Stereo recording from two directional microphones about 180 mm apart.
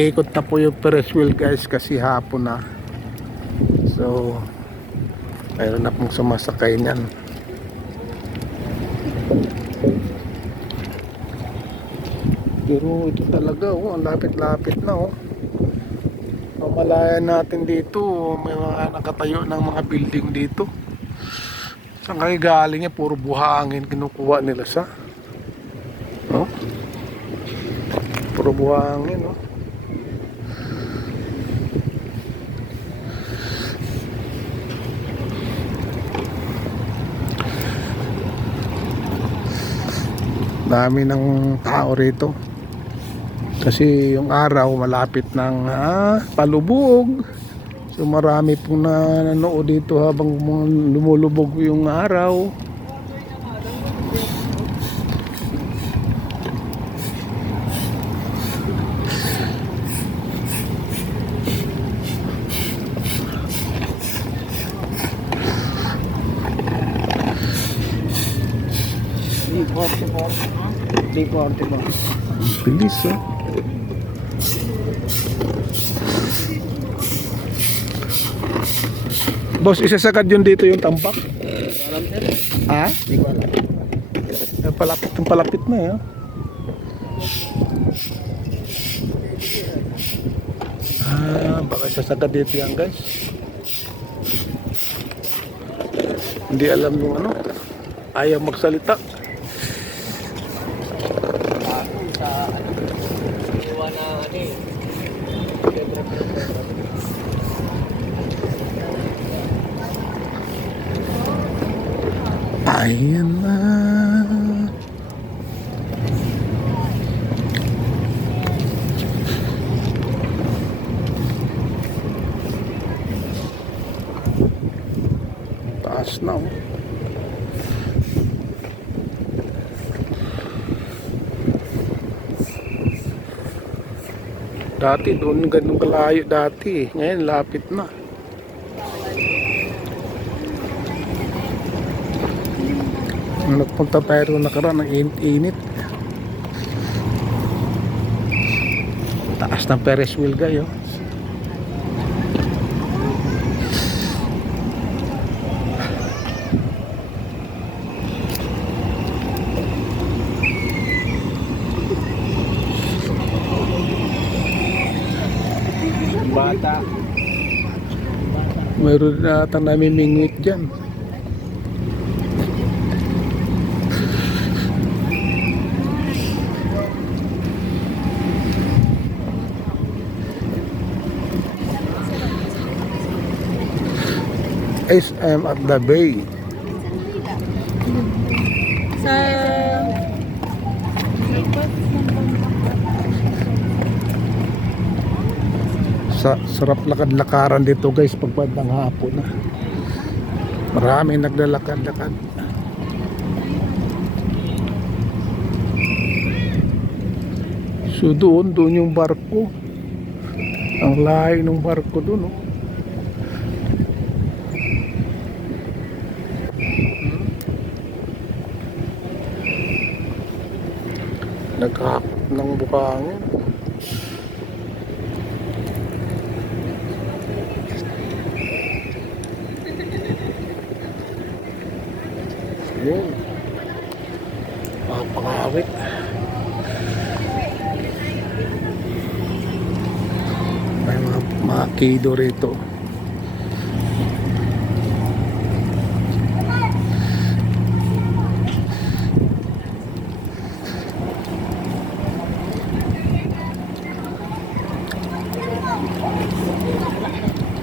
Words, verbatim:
Ikot na po yung Ferris wheel guys kasi hapon na. So mayroon na pong sumasakay niyan. Pero ito talaga oh, ang lapit-lapit na oh. Mamalayan natin dito, may mga nakatayo ng mga building dito. Saan kayo galing niya? Puro buhangin kinukuha nila sa no? Puro buhangin no? Dami ng tao rito kasi yung araw malapit ng ah, palubog, so marami pong nanonood dito habang lumulubog yung araw. three forty ba? Bilis oh. Boss, isasagad yun dito yung tampak? Ha? Hindi ko alam. Palapit ng palapit na eh. Ah, baka isasagad dito yan guys. Hindi alam yung ano. Ayaw magsalita. Ayan na. Taas na oh. Dati doon ganun kalayo dati, ngayon lapit na. Nagpunta tayo nakaraan ng init-init. Taas ng Ferris wheel kayo. Bata. Mayroon na atang namimingwit dyan. S M at the bay. Sa Sa sarap lakad-lakaran dito guys pag bandang hapon na. Maraming naglalakad-lakad. So doon, doon yung barko. Ang layo ng barko doon oh. Naghakot ng bukangin. Yun. Pangawit. May mga mga kido rito.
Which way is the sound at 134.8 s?
10° left (ahead or behind).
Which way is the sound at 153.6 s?
20° left (ahead or behind).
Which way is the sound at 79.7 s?
5° left (ahead or behind).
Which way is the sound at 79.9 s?
15° left (ahead or behind).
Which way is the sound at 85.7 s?
20° right (ahead or behind).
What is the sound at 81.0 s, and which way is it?
Speech, 40° right (ahead or behind).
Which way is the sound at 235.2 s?
10° left (ahead or behind).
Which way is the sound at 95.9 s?
35° left (ahead or behind).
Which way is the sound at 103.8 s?
40° right (ahead or behind).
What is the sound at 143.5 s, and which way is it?
Speech, 15° left (ahead or behind).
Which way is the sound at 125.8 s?
30° left (ahead or behind).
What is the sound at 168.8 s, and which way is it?
Speech, 30° left (ahead or behind).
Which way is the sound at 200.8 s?
25° left (ahead or behind).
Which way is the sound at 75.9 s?
15° right (ahead or behind).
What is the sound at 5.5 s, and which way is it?
Speech, 15° left (ahead or behind).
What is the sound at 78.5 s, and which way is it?
Vehicle, 20° right (ahead or behind).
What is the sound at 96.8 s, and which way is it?
Speech, centre (ahead or behind).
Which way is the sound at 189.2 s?
90° left.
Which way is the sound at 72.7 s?
20° left (ahead or behind).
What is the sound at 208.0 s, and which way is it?
Speech, 25° left (ahead or behind).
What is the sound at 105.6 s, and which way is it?
Vehicle, 15° left (ahead or behind).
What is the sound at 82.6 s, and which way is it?
Speech, 15° right (ahead or behind).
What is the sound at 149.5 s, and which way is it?
Speech, 10° left (ahead or behind).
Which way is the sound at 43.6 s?
30° left (ahead or behind).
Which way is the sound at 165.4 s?
80° left.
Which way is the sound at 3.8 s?
15° left (ahead or behind).